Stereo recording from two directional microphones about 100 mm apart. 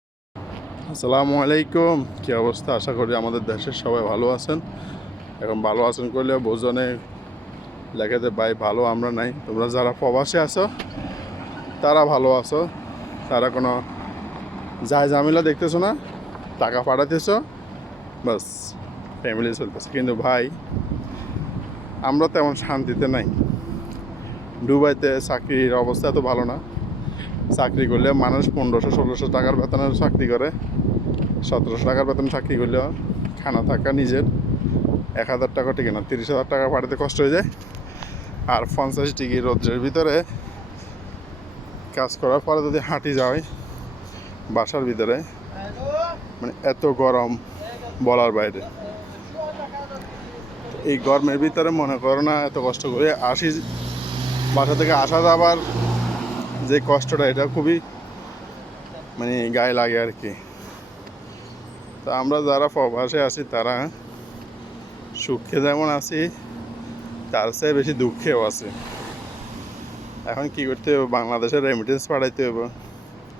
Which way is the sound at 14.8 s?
45° left (ahead or behind).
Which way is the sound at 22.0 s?
40° left (ahead or behind).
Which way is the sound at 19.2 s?
30° left (ahead or behind).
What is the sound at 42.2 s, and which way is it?
Speech, 35° left (ahead or behind).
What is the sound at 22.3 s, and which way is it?
Speech, 25° left (ahead or behind).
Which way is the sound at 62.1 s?
35° left (ahead or behind).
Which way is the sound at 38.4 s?
20° left (ahead or behind).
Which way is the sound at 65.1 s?
30° left (ahead or behind).